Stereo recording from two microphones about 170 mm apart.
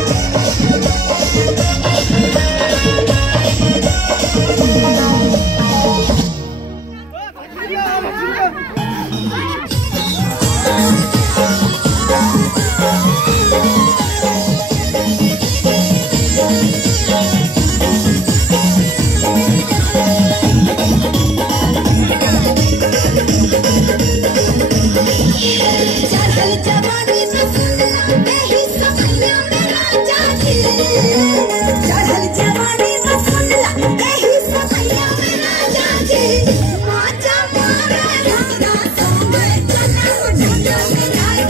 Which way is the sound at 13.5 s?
Centre (ahead or behind).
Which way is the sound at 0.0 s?
20° right (ahead or behind).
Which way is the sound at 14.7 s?
25° right (ahead or behind).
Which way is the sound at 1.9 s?
Centre (ahead or behind).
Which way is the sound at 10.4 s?
5° right (ahead or behind).